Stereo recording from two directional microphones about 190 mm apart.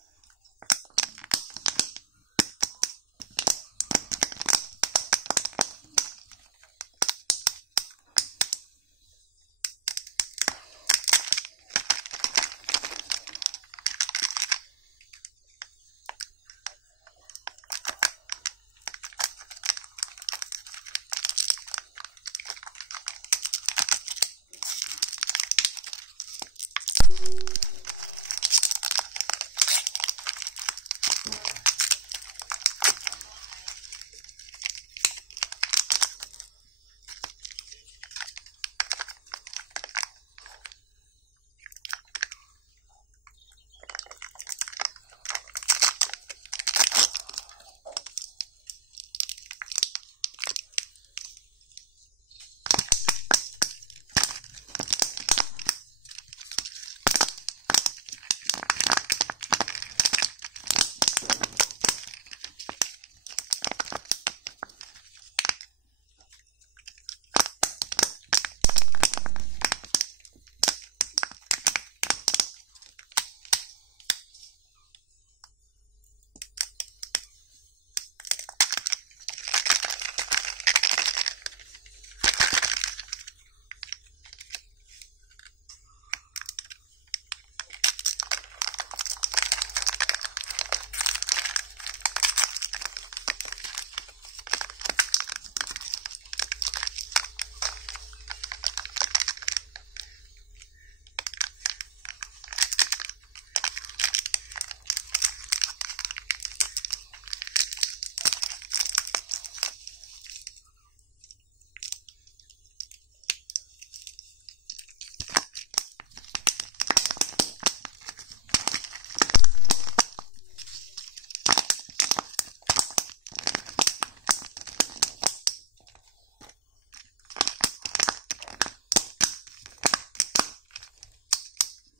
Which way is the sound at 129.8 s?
20° right (ahead or behind).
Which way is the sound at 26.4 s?
5° right (ahead or behind).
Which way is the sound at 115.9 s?
25° right (ahead or behind).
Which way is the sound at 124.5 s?
25° right (ahead or behind).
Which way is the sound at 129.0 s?
25° right (ahead or behind).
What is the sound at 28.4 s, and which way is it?
Crumpling, 10° right (ahead or behind).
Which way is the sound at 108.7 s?
15° right (ahead or behind).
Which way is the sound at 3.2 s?
20° right (ahead or behind).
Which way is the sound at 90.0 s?
10° right (ahead or behind).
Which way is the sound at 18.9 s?
15° right (ahead or behind).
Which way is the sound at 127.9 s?
10° right (ahead or behind).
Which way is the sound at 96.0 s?
Centre (ahead or behind).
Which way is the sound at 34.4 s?
20° right (ahead or behind).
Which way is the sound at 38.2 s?
15° right (ahead or behind).